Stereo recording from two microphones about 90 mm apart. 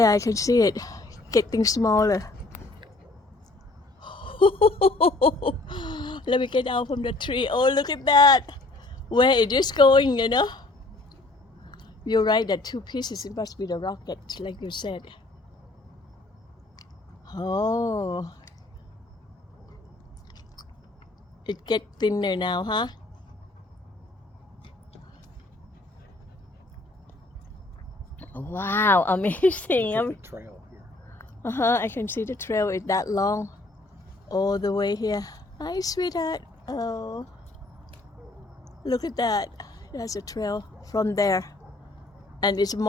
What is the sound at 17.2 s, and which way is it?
Speech, 45° left (ahead or behind).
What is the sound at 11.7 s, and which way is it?
Speech, 55° left (ahead or behind).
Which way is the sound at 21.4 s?
50° left (ahead or behind).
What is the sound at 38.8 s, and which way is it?
Speech, 45° left (ahead or behind).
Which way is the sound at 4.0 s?
65° left (ahead or behind).